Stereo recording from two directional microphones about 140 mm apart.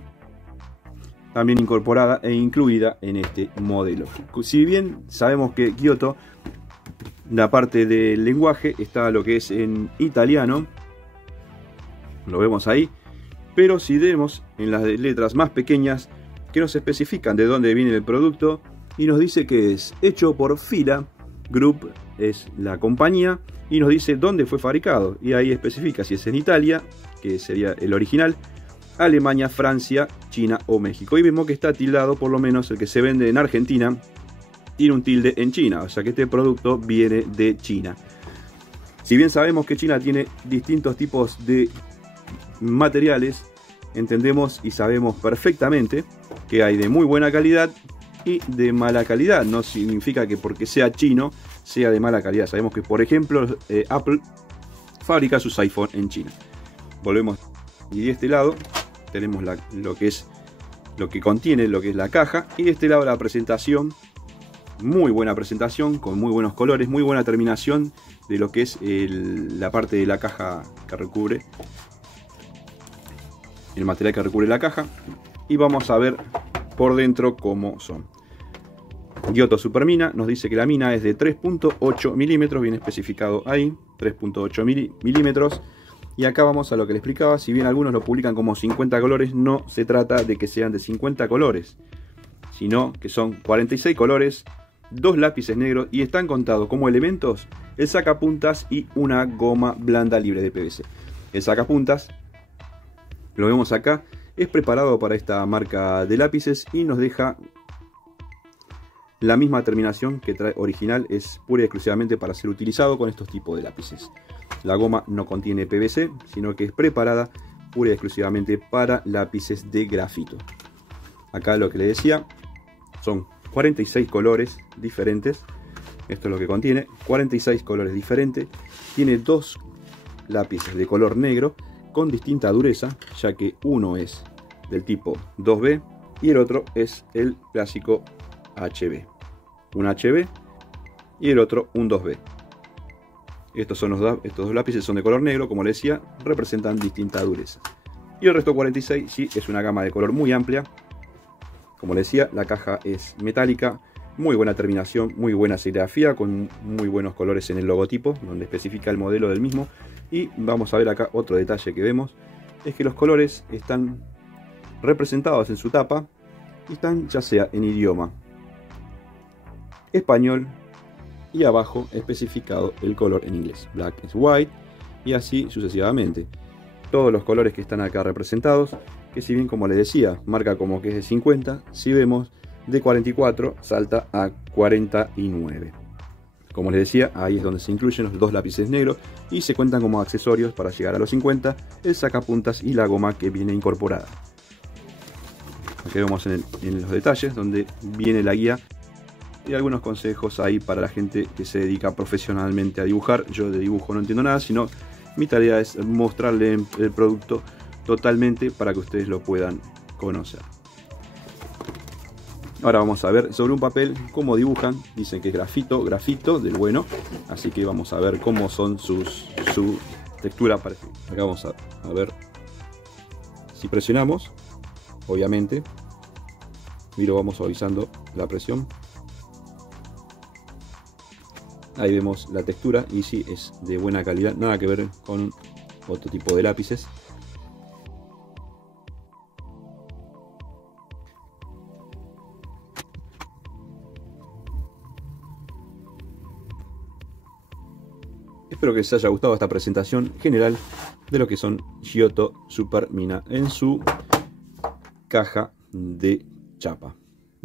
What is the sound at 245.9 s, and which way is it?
Fowl, centre (ahead or behind).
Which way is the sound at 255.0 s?
30° right (ahead or behind).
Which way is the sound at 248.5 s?
30° right (ahead or behind).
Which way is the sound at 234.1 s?
40° right (ahead or behind).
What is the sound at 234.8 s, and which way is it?
Speech, centre (ahead or behind).